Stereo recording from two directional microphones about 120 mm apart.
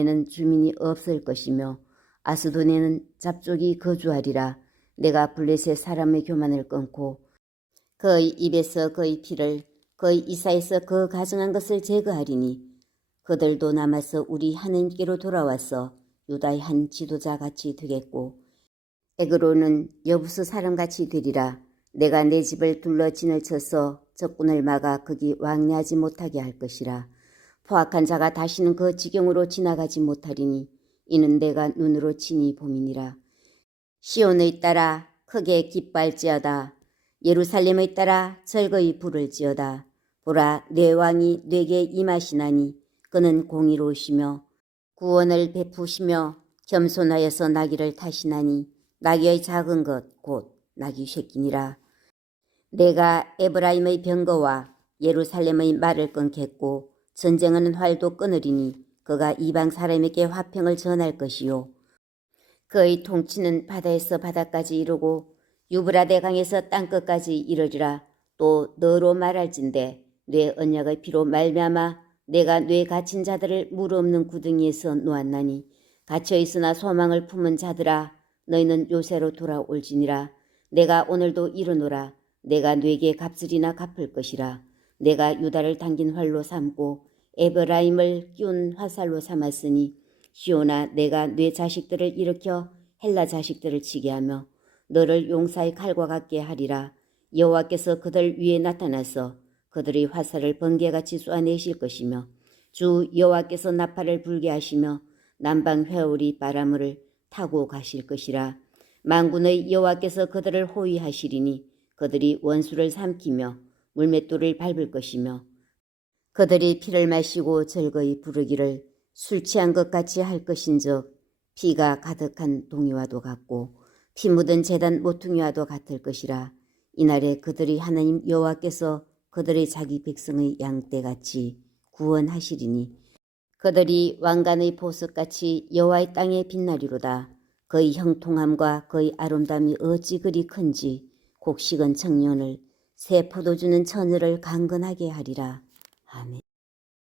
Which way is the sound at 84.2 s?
50° right (ahead or behind).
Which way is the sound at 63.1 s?
35° right (ahead or behind).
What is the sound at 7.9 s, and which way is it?
A woman's voice, 40° right (ahead or behind).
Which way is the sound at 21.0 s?
30° right (ahead or behind).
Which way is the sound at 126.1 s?
35° right (ahead or behind).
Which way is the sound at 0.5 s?
20° right (ahead or behind).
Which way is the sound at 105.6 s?
45° right (ahead or behind).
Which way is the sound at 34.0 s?
30° right (ahead or behind).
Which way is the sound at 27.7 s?
40° right (ahead or behind).